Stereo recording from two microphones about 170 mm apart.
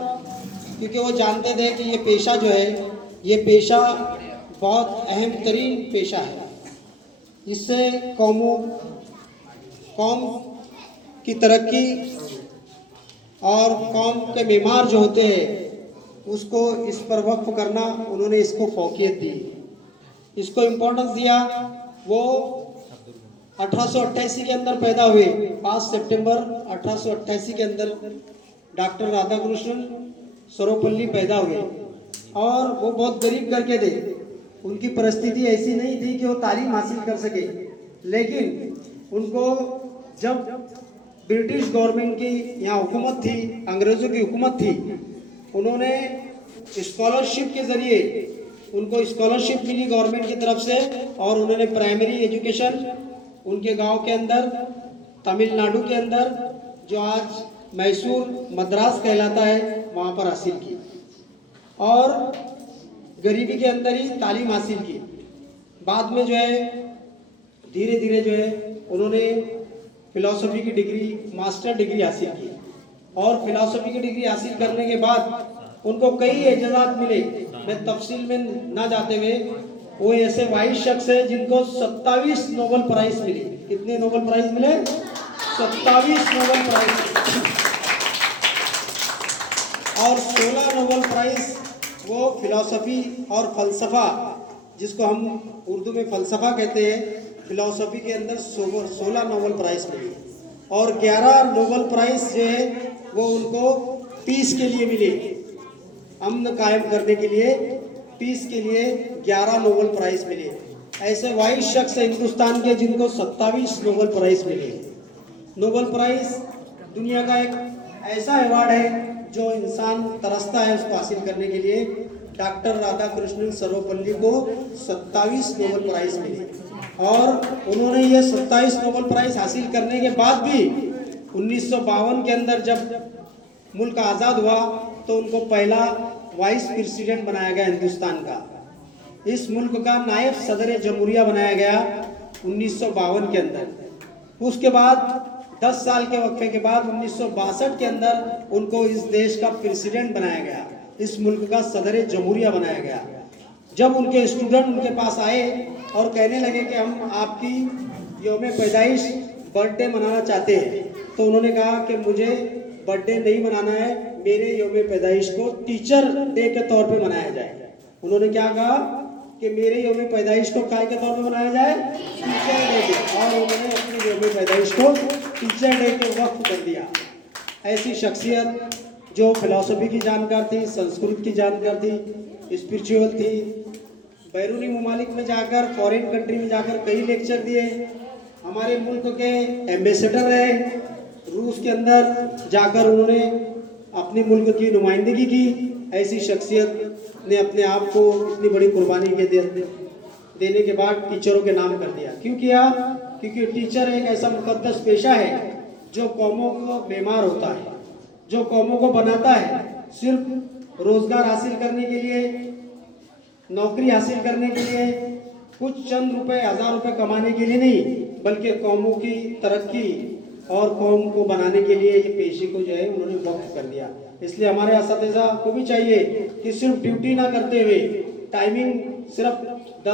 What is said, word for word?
क्योंकि वो जानते थे कि ये पेशा जो है ये पेशा बहुत अहम तरीन पेशा है, जिससे कौमों कौम की तरक्की और कौम के बीमार जो होते हैं उसको इस पर वक्फ करना, उन्होंने इसको फौकियत दी, इसको इम्पोर्टेंस दिया। वो अठारह सौ अट्ठासी के अंदर पैदा हुए, पाँच सितंबर अठारह सौ अट्ठासी के अंदर डॉक्टर राधाकृष्णन सर्वपल्ली पैदा हुए और वो बहुत गरीब घर के थे। उनकी परिस्थिति ऐसी नहीं थी कि वो तालीम हासिल कर सके, लेकिन उनको जब ब्रिटिश गवर्नमेंट की यहाँ हुकूमत थी, अंग्रेज़ों की हुकूमत थी, उन्होंने स्कॉलरशिप के ज़रिए उनको स्कॉलरशिप मिली गवर्नमेंट की तरफ से और उन्होंने प्राइमरी एजुकेशन उनके गांव के अंदर तमिलनाडु के अंदर जो आज मैसूर मद्रास कहलाता है वहाँ पर हासिल की और गरीबी के अंदर ही तालीम हासिल की। बाद में जो है धीरे धीरे जो है उन्होंने फिलॉसफी की डिग्री, मास्टर डिग्री हासिल की और फिलॉसफी की डिग्री हासिल करने के बाद उनको कई एजाज़ात मिले। मैं तफसील में ना जाते हुए, वो ऐसे वाइस शख्स है जिनको सत्ताईस नोबेल प्राइज मिली। कितने नोबेल प्राइज मिले? सत्ताईस नोबेल प्राइज और सोलह नोबेल प्राइज वो फिलॉसफी और फलसफा, जिसको हम उर्दू में फलसफा कहते हैं, फिलॉसफी के अंदर सोलह नोबेल प्राइज मिली और ग्यारह नोबेल प्राइज जो है वो उनको पीस के लिए मिले, अमन कायम करने के लिए, पीस के लिए ग्यारह नोबेल प्राइज मिले। ऐसे वाइस शख्स हिंदुस्तान के जिनको सत्ताईस नोबेल प्राइज मिले। नोबेल प्राइज दुनिया का एक ऐसा अवार्ड है जो इंसान तरसता है उसको हासिल करने के लिए। डॉक्टर राधाकृष्णन सर्वपल्ली को सत्ताईस नोबेल प्राइज मिले और उन्होंने ये सत्ताईस नोबेल प्राइज हासिल करने के बाद भी उन्नीस सौ बावन के अंदर जब मुल्क आज़ाद हुआ तो उनको पहला वाइस प्रेसिडेंट बनाया गया हिंदुस्तान का। इस मुल्क का नायब सदर जमहूरिया बनाया गया उन्नीस सौ बावन के अंदर। उसके बाद दस साल के वक्फे के बाद उन्नीस सौ बासठ के अंदर उनको इस देश का प्रेसिडेंट बनाया गया, इस मुल्क का सदर जमहूरिया बनाया गया। जब उनके स्टूडेंट उनके पास आए और कहने लगे कि हम आपकी यौम पैदाइश बर्थडे मनाना चाहते हैं, तो उन्होंने कहा कि मुझे बर्थडे नहीं मनाना है, मेरे यौम पैदाइश को टीचर डे के तौर पे मनाया जाए। उन्होंने क्या कहा कि मेरे यौम पैदाइश को काय के तौर पे मनाया जाए? टीचर डे के। और उन्होंने अपने यौम पैदाइश को टीचर डे के वक्त कर दिया। ऐसी शख्सियत जो फिलॉसफी की जानकार थी, संस्कृत की जानकार थी, स्पिरिचुअल थी, बैरूनी ममालिक में जाकर, फॉरेन कंट्री में जाकर कई लेक्चर दिए, हमारे मुल्क के एम्बेसडर रहे, रूस के अंदर जाकर उन्होंने अपने मुल्क की नुमाइंदगी की। ऐसी शख्सियत ने अपने आप को इतनी बड़ी कुर्बानी के दे, देने के बाद टीचरों के नाम कर दिया। क्यों किया? क्योंकि टीचर एक ऐसा मुकद्दस पेशा है जो कौमों को बीमार होता है, जो कौमों को बनाता है। सिर्फ रोज़गार हासिल करने के लिए, नौकरी हासिल करने के लिए, कुछ चंद रुपए, हज़ार रुपए कमाने के लिए नहीं, बल्कि कौमों की तरक्की और कौम को बनाने के लिए ये पेशे को जो है उन्होंने वक्त कर दिया। इसलिए हमारे असातिज़ा को भी चाहिए कि सिर्फ ड्यूटी ना करते हुए, टाइमिंग सिर्फ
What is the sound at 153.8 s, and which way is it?
A man's voice, 40° left (ahead or behind).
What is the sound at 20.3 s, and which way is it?
Speech, 35° left (ahead or behind).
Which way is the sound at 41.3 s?
25° left (ahead or behind).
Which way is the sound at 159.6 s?
45° left (ahead or behind).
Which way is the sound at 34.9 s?
20° left (ahead or behind).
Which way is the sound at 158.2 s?
55° left (ahead or behind).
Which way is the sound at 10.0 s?
40° left (ahead or behind).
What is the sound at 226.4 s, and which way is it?
A man's voice, 45° left (ahead or behind).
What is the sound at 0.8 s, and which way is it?
Speech, 35° left (ahead or behind).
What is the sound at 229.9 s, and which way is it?
A man's voice, 40° left (ahead or behind).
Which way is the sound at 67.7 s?
40° left (ahead or behind).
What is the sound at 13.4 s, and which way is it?
Speech, 45° left (ahead or behind).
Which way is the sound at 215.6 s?
45° left (ahead or behind).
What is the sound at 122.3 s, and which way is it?
Speech, 50° left (ahead or behind).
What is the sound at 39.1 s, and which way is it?
A man's voice, 15° left (ahead or behind).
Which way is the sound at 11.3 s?
55° left (ahead or behind).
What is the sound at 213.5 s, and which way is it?
A man's voice, 45° left (ahead or behind).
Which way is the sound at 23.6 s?
40° left (ahead or behind).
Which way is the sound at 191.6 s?
45° left (ahead or behind).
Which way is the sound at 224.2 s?
45° left (ahead or behind).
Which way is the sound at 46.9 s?
45° left (ahead or behind).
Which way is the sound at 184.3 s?
40° left (ahead or behind).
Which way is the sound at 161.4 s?
45° left (ahead or behind).